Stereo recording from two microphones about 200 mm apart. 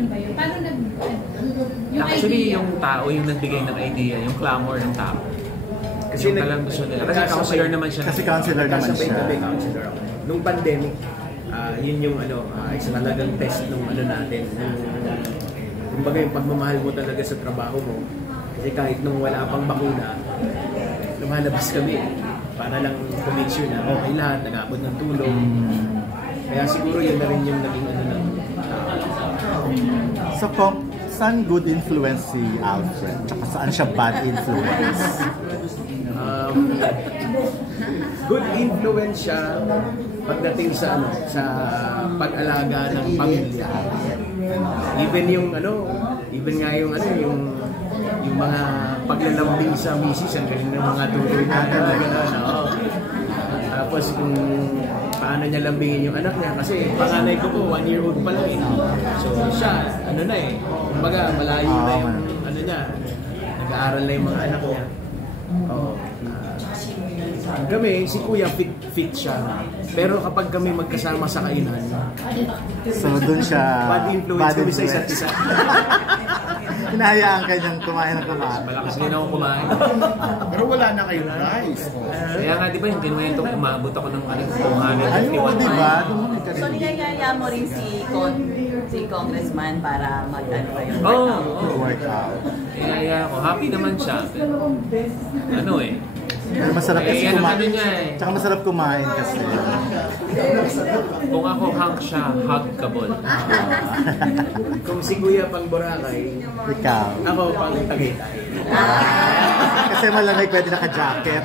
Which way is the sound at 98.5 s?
20° right (ahead or behind).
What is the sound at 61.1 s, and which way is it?
A man's voice, 15° left (ahead or behind).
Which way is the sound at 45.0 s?
15° left (ahead or behind).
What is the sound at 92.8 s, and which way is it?
Speech, 15° right (ahead or behind).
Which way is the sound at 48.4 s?
15° left (ahead or behind).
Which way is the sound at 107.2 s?
15° left (ahead or behind).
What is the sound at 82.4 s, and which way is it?
A woman's voice, 15° right (ahead or behind).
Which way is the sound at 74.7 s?
15° left (ahead or behind).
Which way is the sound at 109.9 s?
15° right (ahead or behind).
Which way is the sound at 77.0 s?
15° right (ahead or behind).